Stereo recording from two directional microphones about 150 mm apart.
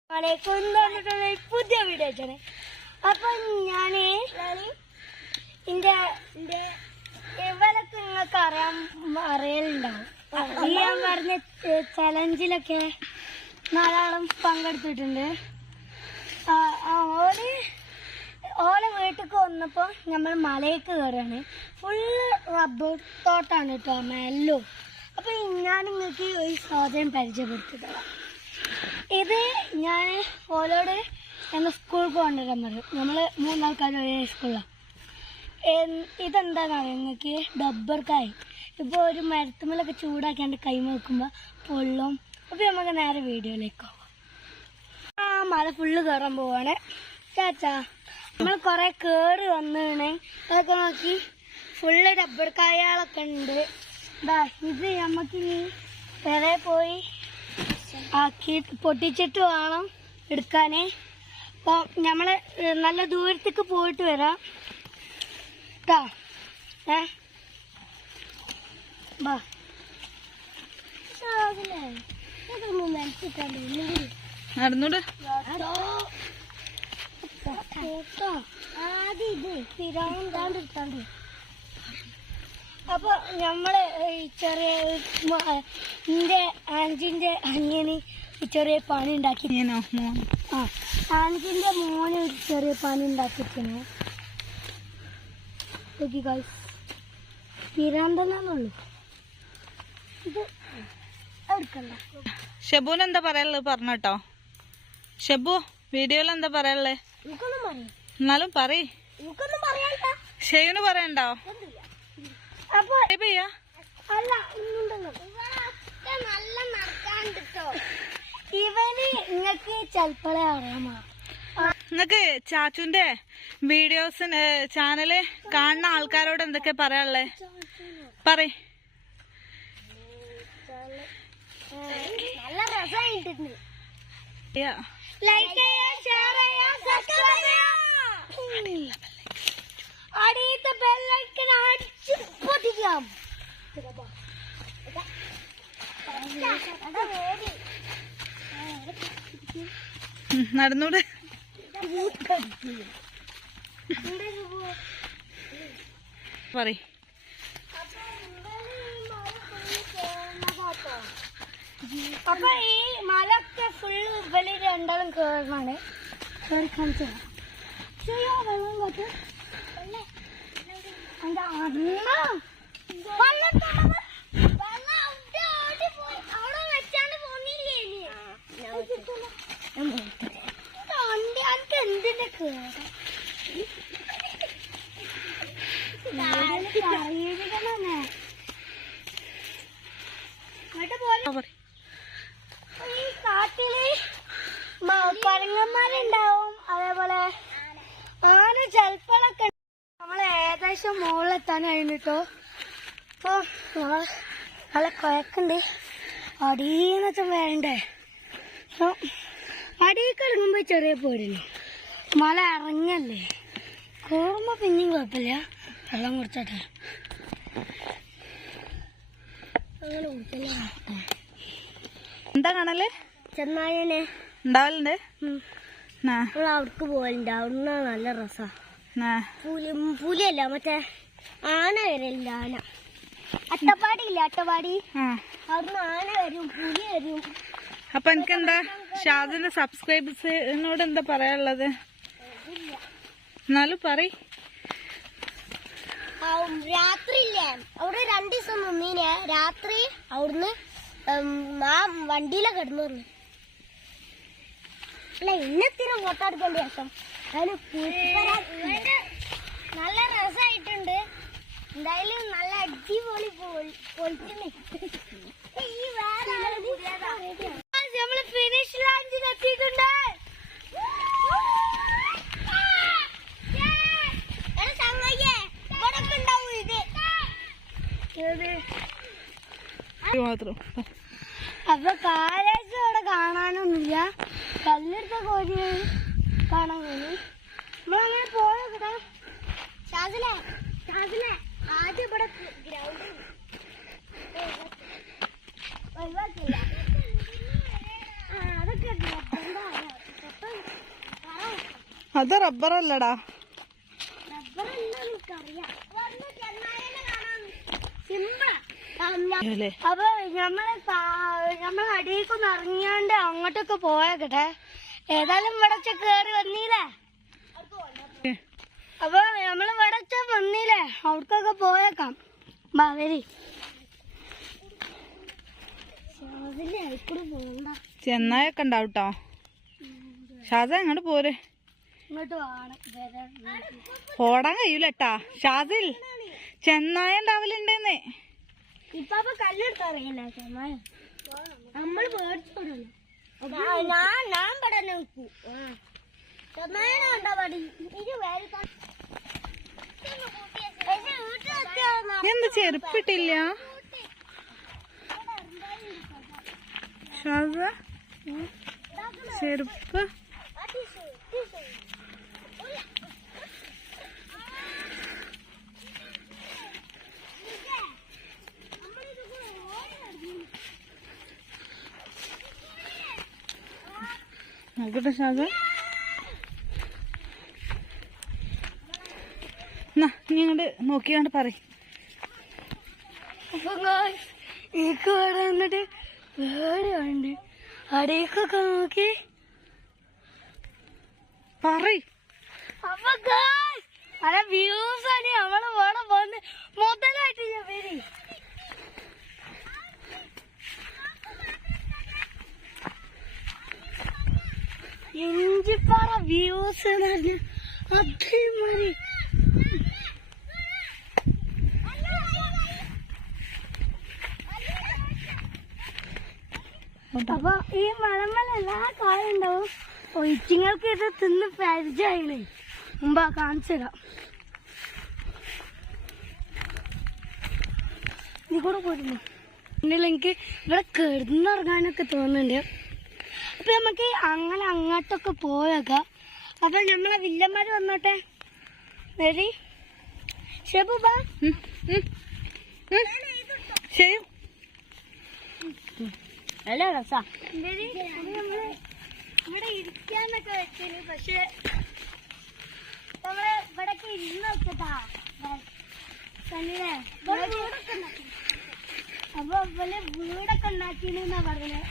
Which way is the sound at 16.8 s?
15° right (ahead or behind).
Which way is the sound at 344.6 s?
40° left (ahead or behind).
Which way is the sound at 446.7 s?
10° right (ahead or behind).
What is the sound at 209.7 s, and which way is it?
Speech, 60° left (ahead or behind).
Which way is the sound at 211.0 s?
90° left.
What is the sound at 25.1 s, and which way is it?
Speech, 15° right (ahead or behind).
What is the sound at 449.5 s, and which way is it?
Speech, 55° right (ahead or behind).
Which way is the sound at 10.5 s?
Centre (ahead or behind).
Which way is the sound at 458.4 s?
15° right (ahead or behind).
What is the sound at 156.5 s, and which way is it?
Speech, 10° right (ahead or behind).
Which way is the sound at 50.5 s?
50° left (ahead or behind).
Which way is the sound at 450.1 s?
70° right (ahead or behind).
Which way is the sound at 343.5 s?
40° right (ahead or behind).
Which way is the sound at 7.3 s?
10° right (ahead or behind).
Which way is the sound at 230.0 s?
5° right (ahead or behind).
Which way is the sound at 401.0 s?
15° right (ahead or behind).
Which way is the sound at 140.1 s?
40° right (ahead or behind).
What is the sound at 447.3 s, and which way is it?
Speech, 70° right (ahead or behind).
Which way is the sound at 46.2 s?
10° right (ahead or behind).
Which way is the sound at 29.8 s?
10° right (ahead or behind).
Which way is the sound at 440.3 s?
90° right.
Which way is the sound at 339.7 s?
35° left (ahead or behind).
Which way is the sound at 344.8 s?
60° left (ahead or behind).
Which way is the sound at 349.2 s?
15° left (ahead or behind).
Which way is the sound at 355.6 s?
Centre (ahead or behind).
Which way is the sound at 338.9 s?
70° left (ahead or behind).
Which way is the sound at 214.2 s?
10° right (ahead or behind).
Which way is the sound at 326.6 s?
55° left (ahead or behind).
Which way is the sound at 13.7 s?
Centre (ahead or behind).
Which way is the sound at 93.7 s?
5° right (ahead or behind).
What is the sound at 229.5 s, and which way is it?
Speech, 20° right (ahead or behind).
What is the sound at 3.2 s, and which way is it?
A woman's voice, centre (ahead or behind).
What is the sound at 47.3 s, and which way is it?
Speech, centre (ahead or behind).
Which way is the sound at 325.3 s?
65° left (ahead or behind).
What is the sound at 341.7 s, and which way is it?
Speech, 80° right.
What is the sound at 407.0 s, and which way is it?
Whimper, 90° left.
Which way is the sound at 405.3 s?
15° right (ahead or behind).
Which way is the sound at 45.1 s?
10° right (ahead or behind).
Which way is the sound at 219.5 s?
90° right.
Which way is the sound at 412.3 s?
25° right (ahead or behind).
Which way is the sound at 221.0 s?
45° left (ahead or behind).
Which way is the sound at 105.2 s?
Centre (ahead or behind).